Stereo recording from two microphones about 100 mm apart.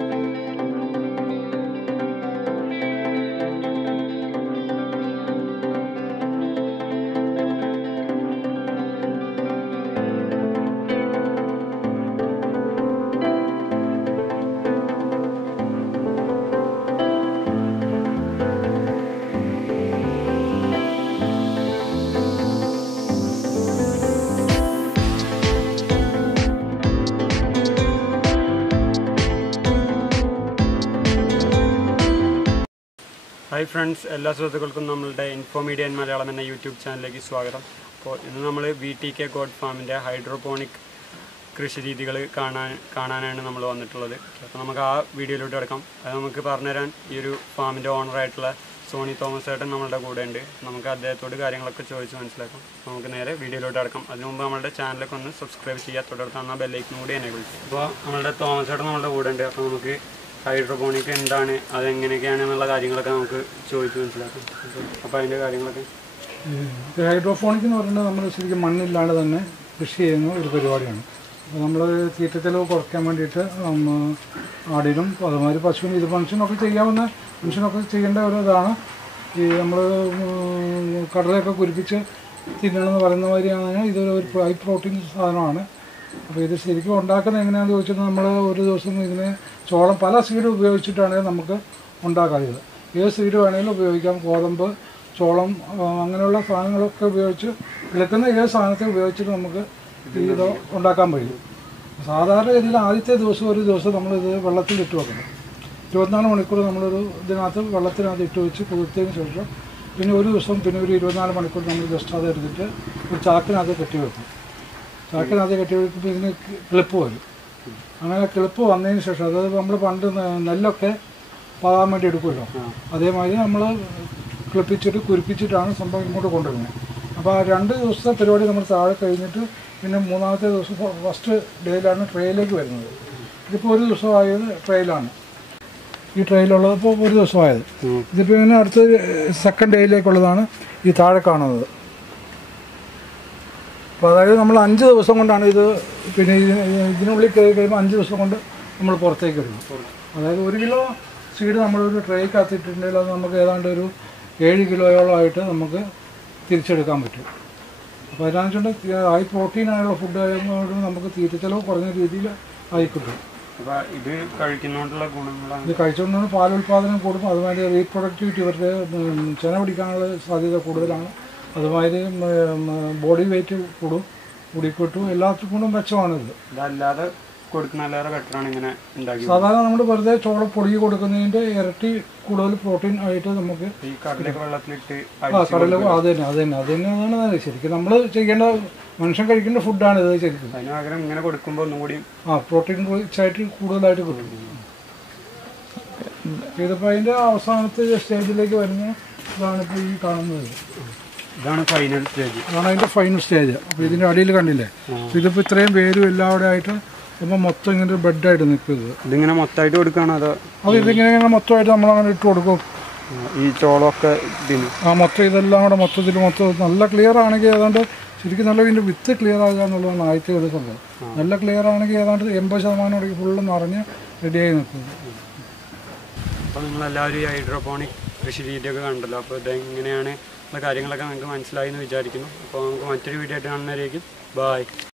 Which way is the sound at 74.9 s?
5° left (ahead or behind).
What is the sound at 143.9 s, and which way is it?
Speech, 25° left (ahead or behind).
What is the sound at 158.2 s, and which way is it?
Speech, 10° left (ahead or behind).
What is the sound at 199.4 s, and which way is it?
Speech, 25° left (ahead or behind).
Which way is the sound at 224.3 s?
15° left (ahead or behind).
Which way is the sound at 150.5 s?
15° left (ahead or behind).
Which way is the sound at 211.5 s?
15° left (ahead or behind).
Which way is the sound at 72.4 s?
10° left (ahead or behind).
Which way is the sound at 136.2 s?
15° left (ahead or behind).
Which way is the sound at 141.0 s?
25° left (ahead or behind).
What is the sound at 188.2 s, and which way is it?
Speech, 10° left (ahead or behind).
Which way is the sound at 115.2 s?
10° left (ahead or behind).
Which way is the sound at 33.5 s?
5° left (ahead or behind).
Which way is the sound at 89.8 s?
10° left (ahead or behind).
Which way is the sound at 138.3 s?
45° left (ahead or behind).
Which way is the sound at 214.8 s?
20° left (ahead or behind).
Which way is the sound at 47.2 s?
5° left (ahead or behind).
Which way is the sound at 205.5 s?
5° left (ahead or behind).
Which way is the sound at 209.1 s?
30° right (ahead or behind).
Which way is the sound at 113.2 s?
10° left (ahead or behind).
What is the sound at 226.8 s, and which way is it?
Speech, 5° left (ahead or behind).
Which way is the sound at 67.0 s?
15° left (ahead or behind).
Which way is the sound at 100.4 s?
10° left (ahead or behind).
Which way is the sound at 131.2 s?
5° left (ahead or behind).